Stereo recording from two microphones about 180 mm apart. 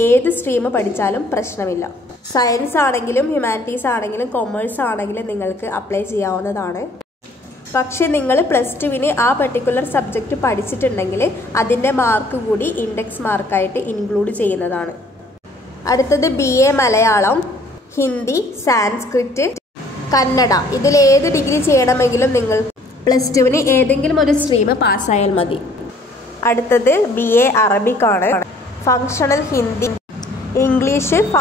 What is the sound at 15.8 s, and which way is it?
A woman's voice, 20° left (ahead or behind).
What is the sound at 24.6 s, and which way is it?
A woman's voice, 55° left (ahead or behind).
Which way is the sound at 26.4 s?
15° left (ahead or behind).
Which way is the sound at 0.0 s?
10° left (ahead or behind).